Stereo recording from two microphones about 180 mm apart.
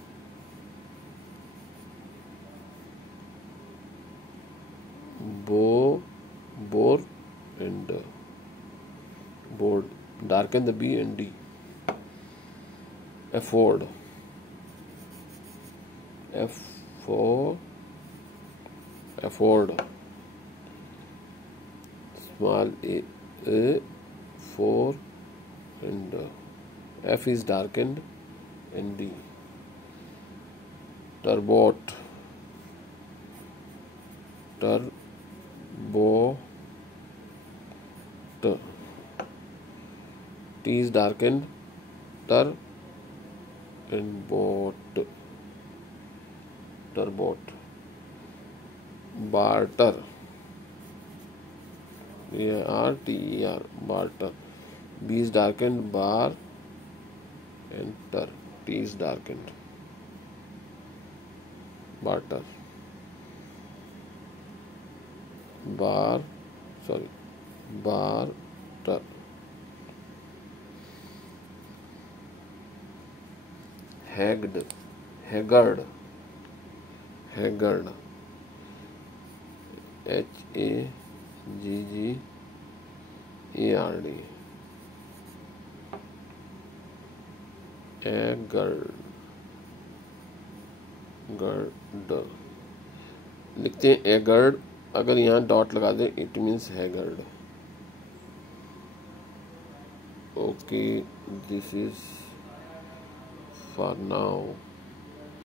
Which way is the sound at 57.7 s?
15° left (ahead or behind).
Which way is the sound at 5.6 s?
15° left (ahead or behind).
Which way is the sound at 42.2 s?
15° left (ahead or behind).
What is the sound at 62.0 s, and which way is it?
Speech, 20° left (ahead or behind).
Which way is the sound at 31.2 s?
15° left (ahead or behind).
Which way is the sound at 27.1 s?
15° left (ahead or behind).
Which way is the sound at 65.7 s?
20° left (ahead or behind).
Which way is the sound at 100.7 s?
20° left (ahead or behind).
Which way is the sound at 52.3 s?
20° left (ahead or behind).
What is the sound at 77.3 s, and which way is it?
Speech, 20° left (ahead or behind).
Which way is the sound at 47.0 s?
15° left (ahead or behind).